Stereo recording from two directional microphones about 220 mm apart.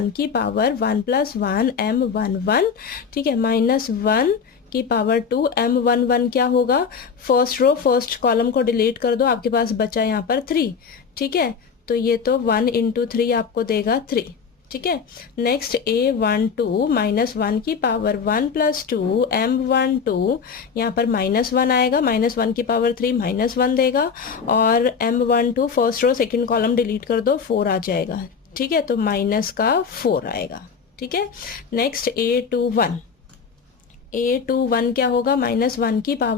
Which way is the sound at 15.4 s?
45° left (ahead or behind).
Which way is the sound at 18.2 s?
40° left (ahead or behind).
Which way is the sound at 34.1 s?
35° left (ahead or behind).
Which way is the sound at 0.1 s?
45° left (ahead or behind).